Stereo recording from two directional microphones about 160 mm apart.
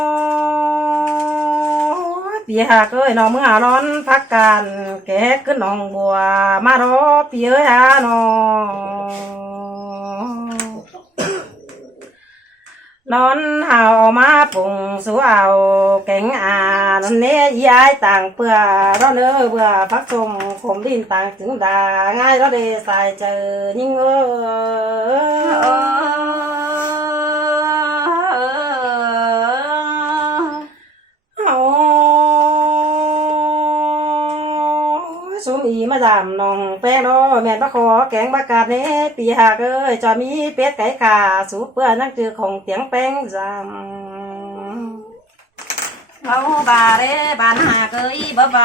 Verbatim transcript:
พี่หากเอ้ยน้องเมื่อร้อนพักการแกะขึ้นน้องบัวมารอพี่เอ้ยหาน้องนอนหาวมาปุ่งสู้เอาแกงอ่านเนี้ยย้ายต่างเปื่อร้อนเนื้อเบื่อพักชมผมดินต่างถึงด่าง่ายร้อนเดใส่เจอยิ่งเออสุมีมาดามน้องแป้งน้อแม่นปะขอแกงบากาดเนี้ปีหากเอ้ยจะมีเป็ดไก่ขาสูเปื่อนั่งจือของเตียงแป้งจำเอาบาเร่บานหากเอ้ยบ่บา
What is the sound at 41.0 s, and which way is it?
Speech, 15° right (ahead or behind).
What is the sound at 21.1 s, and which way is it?
A woman's voice, 25° right (ahead or behind).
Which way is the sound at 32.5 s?
45° right (ahead or behind).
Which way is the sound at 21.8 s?
35° right (ahead or behind).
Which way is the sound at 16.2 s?
10° right (ahead or behind).